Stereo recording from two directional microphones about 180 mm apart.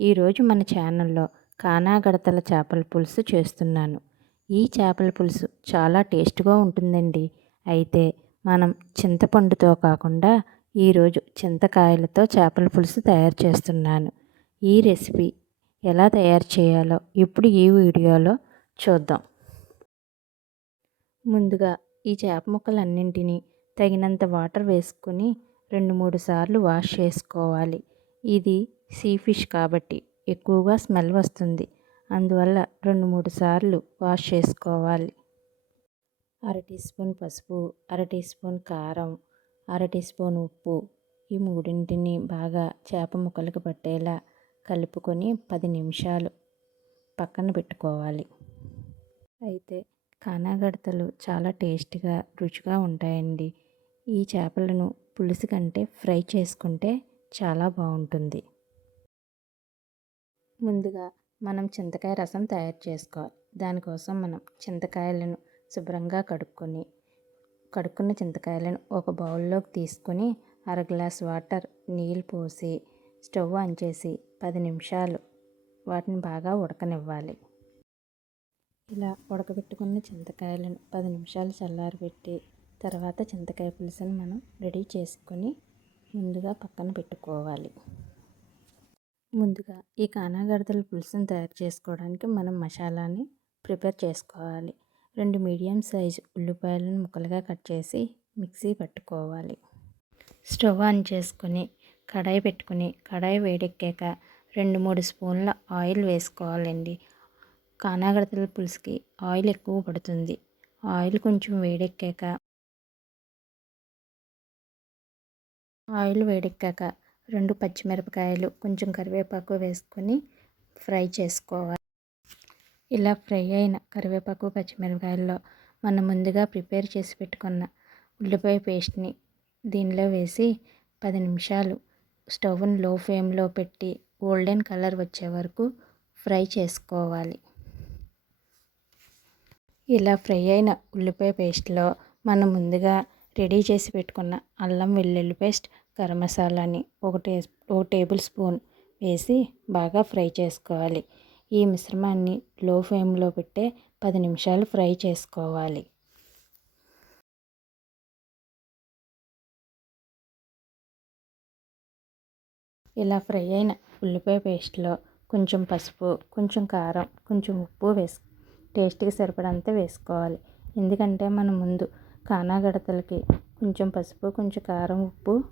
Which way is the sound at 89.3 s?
40° right (ahead or behind).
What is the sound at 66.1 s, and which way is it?
A woman's voice, 20° right (ahead or behind).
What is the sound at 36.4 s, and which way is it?
A woman's voice, 40° right (ahead or behind).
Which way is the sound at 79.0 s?
35° right (ahead or behind).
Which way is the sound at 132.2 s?
20° right (ahead or behind).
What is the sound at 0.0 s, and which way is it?
A woman's voice, 65° right (ahead or behind).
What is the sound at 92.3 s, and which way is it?
A woman's voice, 30° right (ahead or behind).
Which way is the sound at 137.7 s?
10° right (ahead or behind).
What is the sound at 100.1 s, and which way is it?
Speech, 15° right (ahead or behind).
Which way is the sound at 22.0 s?
60° right (ahead or behind).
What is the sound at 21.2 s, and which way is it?
A woman's voice, 50° right (ahead or behind).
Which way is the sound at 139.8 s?
40° right (ahead or behind).